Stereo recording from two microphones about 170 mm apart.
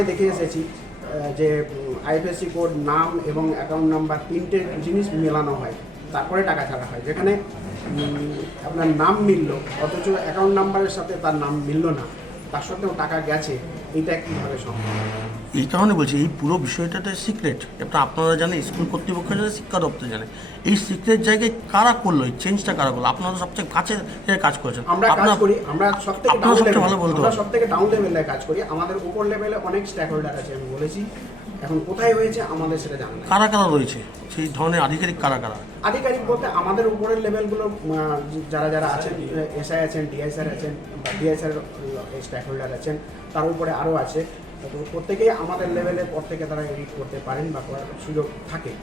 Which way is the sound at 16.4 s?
25° right (ahead or behind).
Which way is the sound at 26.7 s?
30° right (ahead or behind).